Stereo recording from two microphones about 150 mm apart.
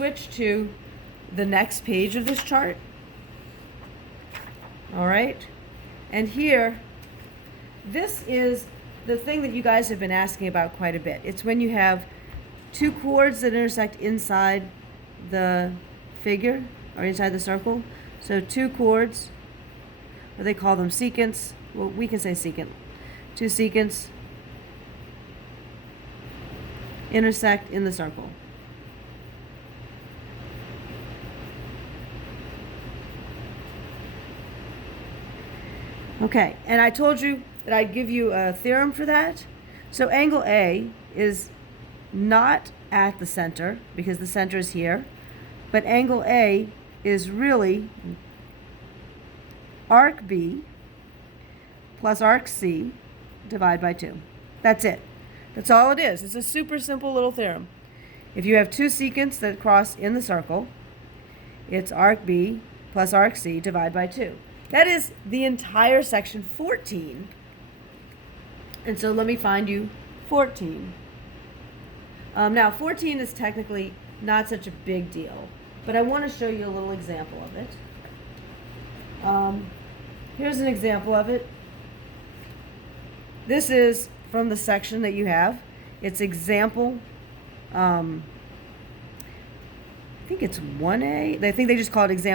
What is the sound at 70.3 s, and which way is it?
A woman's voice, 45° right (ahead or behind).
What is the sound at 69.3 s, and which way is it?
A woman's voice, 90° right.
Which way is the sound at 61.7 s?
90° right.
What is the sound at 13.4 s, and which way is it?
A woman's voice, 90° right.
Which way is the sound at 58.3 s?
90° right.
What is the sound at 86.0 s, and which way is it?
A woman's voice, 90° right.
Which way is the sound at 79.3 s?
75° right (ahead or behind).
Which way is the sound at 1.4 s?
70° right (ahead or behind).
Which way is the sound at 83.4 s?
90° right.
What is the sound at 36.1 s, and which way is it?
A woman's voice, 90° right.